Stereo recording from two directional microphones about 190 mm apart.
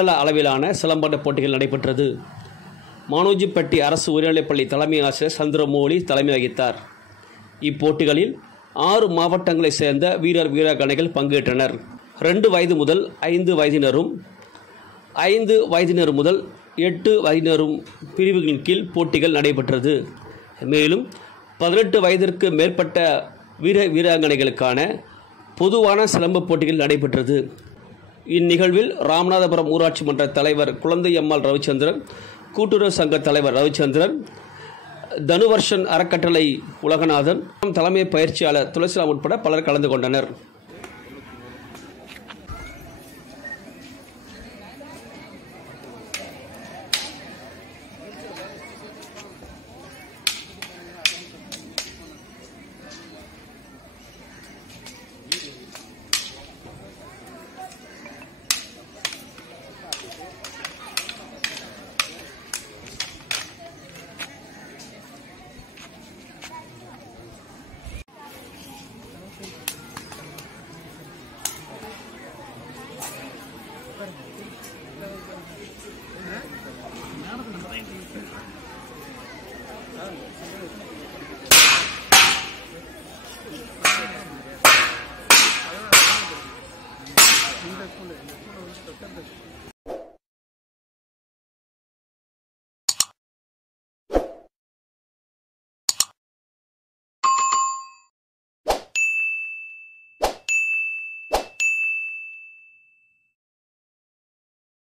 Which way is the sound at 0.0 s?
40° left (ahead or behind).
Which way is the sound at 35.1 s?
40° left (ahead or behind).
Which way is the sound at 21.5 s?
40° left (ahead or behind).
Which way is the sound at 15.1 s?
40° left (ahead or behind).